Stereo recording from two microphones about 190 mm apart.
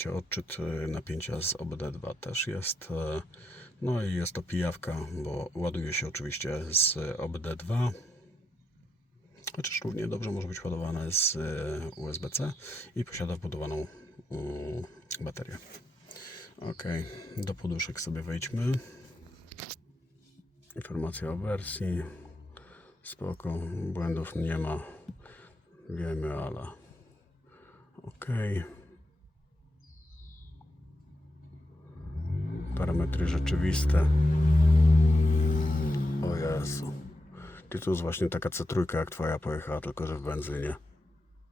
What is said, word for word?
Odczyt napięcia z O B D dwa też jest. No i jest to pijawka, bo ładuje się oczywiście z O B D dwa. Chociaż równie dobrze może być ładowane z U S B C i posiada wbudowaną um, baterię. Ok, do poduszek sobie wejdźmy. Informacja o wersji. Spoko, błędów nie ma. Wiemy, ale ok. Parametry rzeczywiste. O Jezu. To jest właśnie taka C trzy jak twoja pojechała, tylko że w benzynie.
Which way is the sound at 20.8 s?
10° left (ahead or behind).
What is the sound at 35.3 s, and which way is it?
Music, 40° left (ahead or behind).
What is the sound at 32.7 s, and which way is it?
Speech, 10° left (ahead or behind).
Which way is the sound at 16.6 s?
25° left (ahead or behind).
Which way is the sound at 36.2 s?
15° left (ahead or behind).